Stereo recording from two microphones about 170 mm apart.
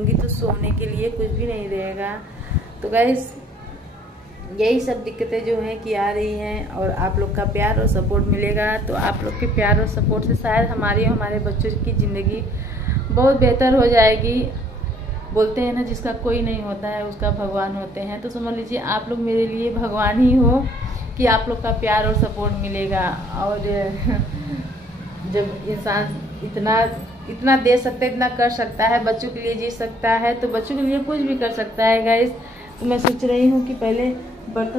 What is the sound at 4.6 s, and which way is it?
A woman's voice, centre (ahead or behind).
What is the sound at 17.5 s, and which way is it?
A woman's voice, 15° right (ahead or behind).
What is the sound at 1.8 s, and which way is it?
Speech, 10° right (ahead or behind).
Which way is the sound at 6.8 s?
15° right (ahead or behind).